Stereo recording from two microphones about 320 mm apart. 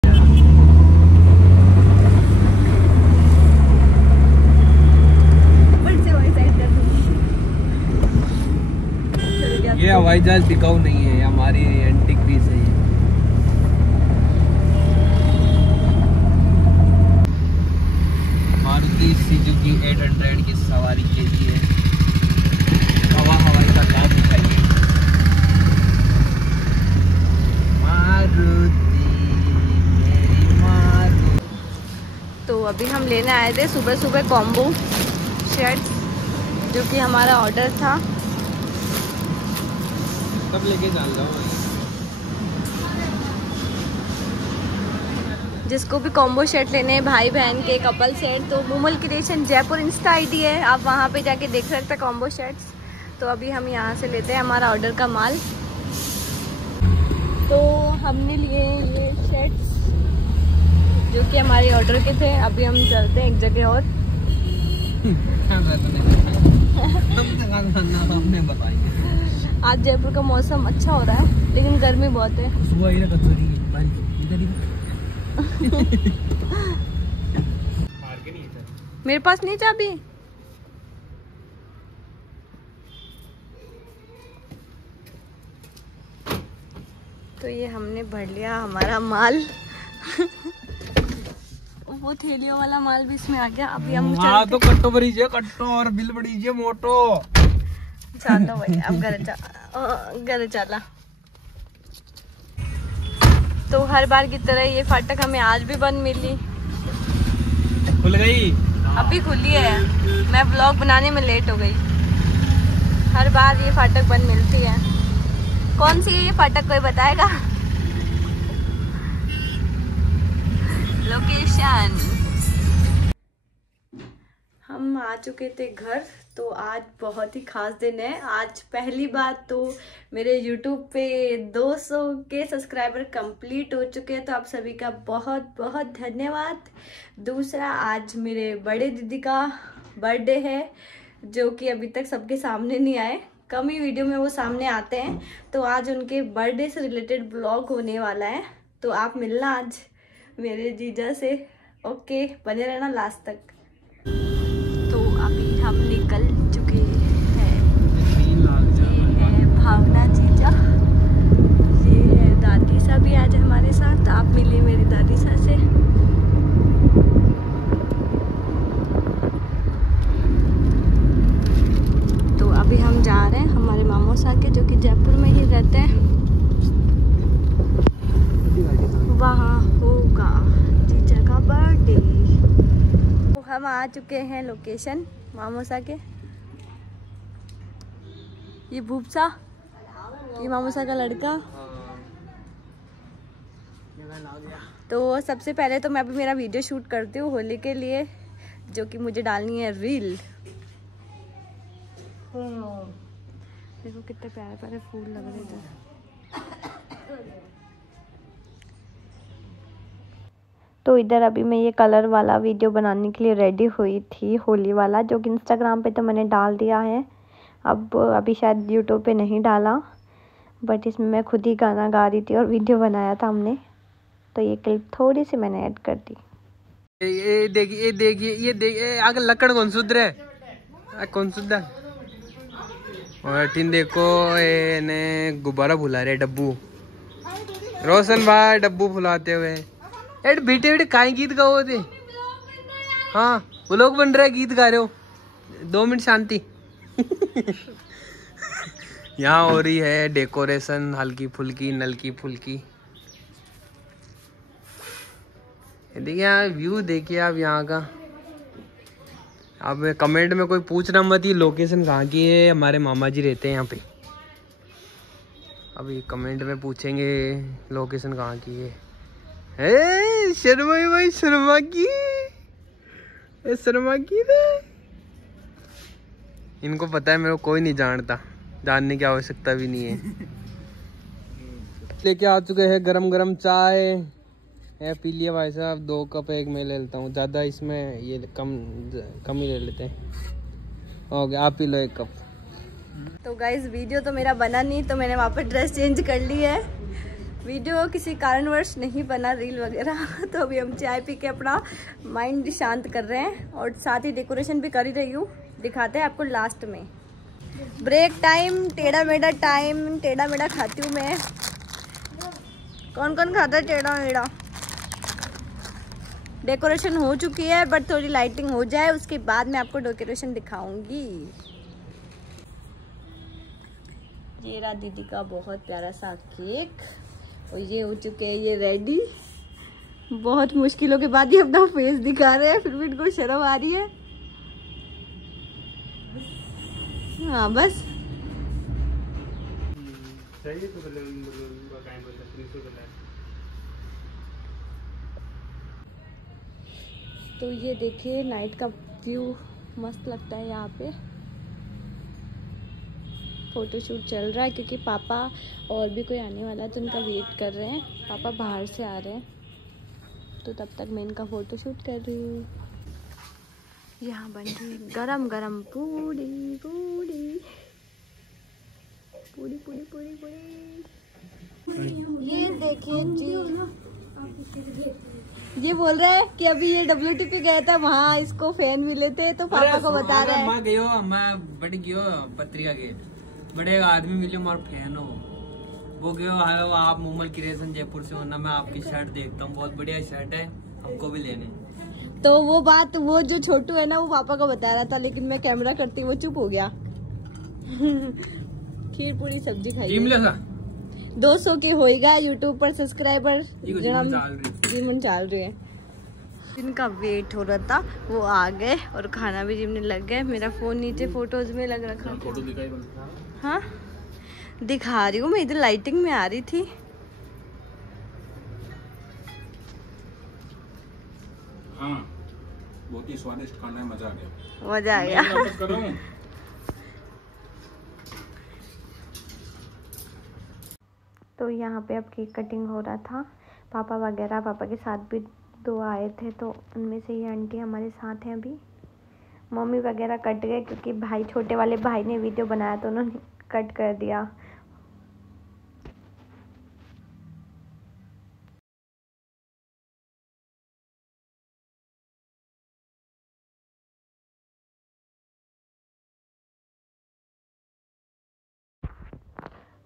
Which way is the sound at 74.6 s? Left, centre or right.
Centre.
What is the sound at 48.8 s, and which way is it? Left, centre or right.
A woman's voice, centre.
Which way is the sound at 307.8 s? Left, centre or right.
Centre.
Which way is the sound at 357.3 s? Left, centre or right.
Centre.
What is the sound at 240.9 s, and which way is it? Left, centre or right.
A man's voice, centre.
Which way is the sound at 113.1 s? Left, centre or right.
Centre.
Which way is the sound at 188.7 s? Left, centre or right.
Centre.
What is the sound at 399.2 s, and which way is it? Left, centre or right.
A woman's voice, centre.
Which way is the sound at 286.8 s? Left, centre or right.
Centre.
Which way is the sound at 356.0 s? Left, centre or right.
Centre.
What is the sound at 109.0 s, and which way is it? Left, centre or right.
Speech, centre.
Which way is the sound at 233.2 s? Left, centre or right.
Centre.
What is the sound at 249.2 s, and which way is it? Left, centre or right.
Mantra, centre.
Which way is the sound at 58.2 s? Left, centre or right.
Centre.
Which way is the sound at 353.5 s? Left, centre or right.
Centre.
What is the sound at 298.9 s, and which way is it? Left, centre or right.
A woman's voice, centre.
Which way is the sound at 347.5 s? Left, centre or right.
Centre.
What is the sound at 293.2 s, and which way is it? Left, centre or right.
A woman's voice, centre.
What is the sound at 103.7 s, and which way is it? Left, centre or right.
Speech, centre.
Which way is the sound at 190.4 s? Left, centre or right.
Centre.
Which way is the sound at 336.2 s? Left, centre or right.
Centre.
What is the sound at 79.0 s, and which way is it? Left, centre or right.
Speech, centre.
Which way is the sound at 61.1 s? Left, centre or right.
Centre.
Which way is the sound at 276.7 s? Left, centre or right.
Centre.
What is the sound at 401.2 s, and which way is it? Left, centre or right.
A woman's voice, centre.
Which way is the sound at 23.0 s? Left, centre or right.
Right.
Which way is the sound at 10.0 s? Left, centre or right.
Centre.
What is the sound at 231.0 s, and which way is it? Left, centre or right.
Mantra, centre.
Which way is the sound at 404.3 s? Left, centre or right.
Centre.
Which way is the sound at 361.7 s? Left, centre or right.
Centre.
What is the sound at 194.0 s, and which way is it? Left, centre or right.
A woman's voice, centre.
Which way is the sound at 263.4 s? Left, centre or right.
Centre.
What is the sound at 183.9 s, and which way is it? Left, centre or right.
A woman's voice, centre.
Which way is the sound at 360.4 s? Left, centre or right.
Centre.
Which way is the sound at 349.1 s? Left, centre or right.
Centre.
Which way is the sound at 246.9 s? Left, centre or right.
Centre.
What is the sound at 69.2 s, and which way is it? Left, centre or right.
Speech, centre.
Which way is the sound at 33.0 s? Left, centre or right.
Centre.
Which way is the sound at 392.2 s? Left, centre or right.
Centre.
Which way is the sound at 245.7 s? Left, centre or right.
Centre.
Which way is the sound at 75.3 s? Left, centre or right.
Centre.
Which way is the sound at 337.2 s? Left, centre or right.
Centre.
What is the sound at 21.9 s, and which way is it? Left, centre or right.
Vehicle, right.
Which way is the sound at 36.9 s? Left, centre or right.
Centre.